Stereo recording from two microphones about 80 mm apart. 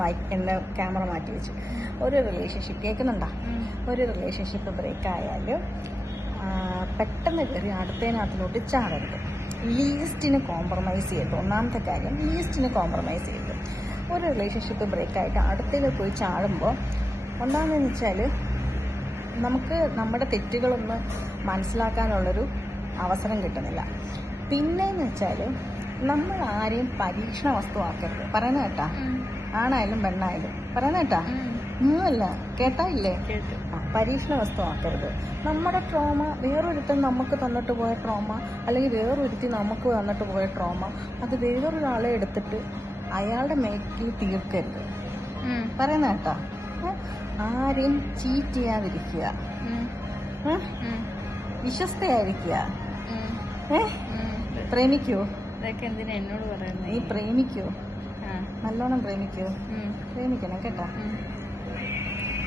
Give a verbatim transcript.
വായിക്കുന്ന ക്യാമറ മാറ്റി വെച്ചു. ഒരു റിലേഷൻഷിപ്പ് കേൾക്കുന്നുണ്ടോ? ഒരു റിലേഷൻഷിപ്പ് ബ്രേക്ക് ആയാലും പെട്ടെന്ന് കയറി അടുത്തതിനകത്തിലോട്ട് ചാടരുത്. ലീസ്റ്റിന് കോംപ്രമൈസ് ചെയ്യരുത്. ഒന്നാമത്തെ കാര്യം, ലീസ്റ്റിന് കോംപ്രമൈസ് ചെയ്യരുത്. ഒരു റിലേഷൻഷിപ്പ് ബ്രേക്കായിട്ട് അടുത്തതിൽ പോയി ചാടുമ്പോൾ ഒന്നാമെന്ന് വെച്ചാൽ നമുക്ക് നമ്മുടെ തെറ്റുകളൊന്ന് മനസ്സിലാക്കാനുള്ളൊരു അവസരം കിട്ടുന്നില്ല. പിന്നെയെന്ന് വെച്ചാൽ നമ്മൾ ആരെയും പരീക്ഷണ വസ്തുവാക്കരുത്. പറയുന്ന കേട്ടാ, ആണായാലും പെണ്ണായാലും പറയുന്ന കേട്ടാ, അല്ല കേട്ടാ ഇല്ലേ, പരീക്ഷണ വസ്തുവാക്കരുത്. നമ്മുടെ ട്രോമ വേറൊരുത്തൻ നമുക്ക് തന്നിട്ട് പോയ ട്രോമ, അല്ലെങ്കിൽ വേറൊരുത്തി നമുക്ക് തന്നിട്ട് പോയ ട്രോമ, അത് വേറൊരാളെ എടുത്തിട്ട് അയാളുടെ മേക്കിൽ തീർക്കരുത്. പറയുന്ന കേട്ടാ, ആരെയും ചീറ്റ് ചെയ്യാതിരിക്കുക, വിശ്വസ്തയായിരിക്കുക. ഏഹ് പ്രേമിക്കോ? അതൊക്കെ എന്തിനാ എന്നോട് പറയുന്നത്? നീ പ്രേമിക്കോ? നല്ലോണം പ്രേമിക്കോ? പ്രേമിക്കണം കേട്ടാ.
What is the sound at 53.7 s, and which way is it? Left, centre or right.
A woman's voice, right.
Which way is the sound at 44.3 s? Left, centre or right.
Right.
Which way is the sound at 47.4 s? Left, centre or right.
Right.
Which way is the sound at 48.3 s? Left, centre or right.
Right.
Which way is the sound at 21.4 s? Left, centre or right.
Right.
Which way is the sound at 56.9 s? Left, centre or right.
Right.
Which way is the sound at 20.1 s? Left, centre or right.
Right.